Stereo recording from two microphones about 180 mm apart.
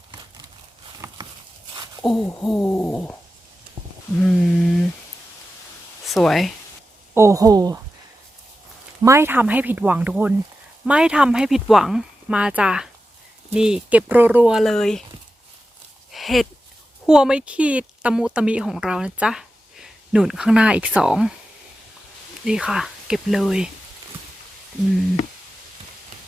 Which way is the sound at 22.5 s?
5° right (ahead or behind).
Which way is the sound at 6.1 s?
Centre (ahead or behind).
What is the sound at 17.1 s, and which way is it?
Speech, 5° right (ahead or behind).